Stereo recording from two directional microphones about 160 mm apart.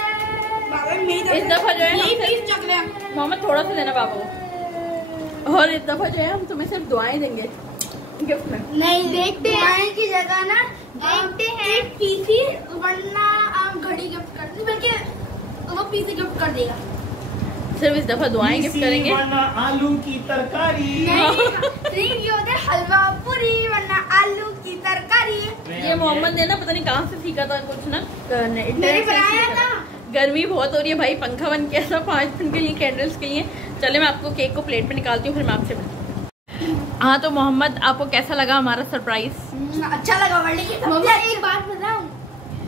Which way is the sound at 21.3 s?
Centre (ahead or behind).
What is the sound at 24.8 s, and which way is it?
Children playing, 20° right (ahead or behind).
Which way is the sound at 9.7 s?
20° right (ahead or behind).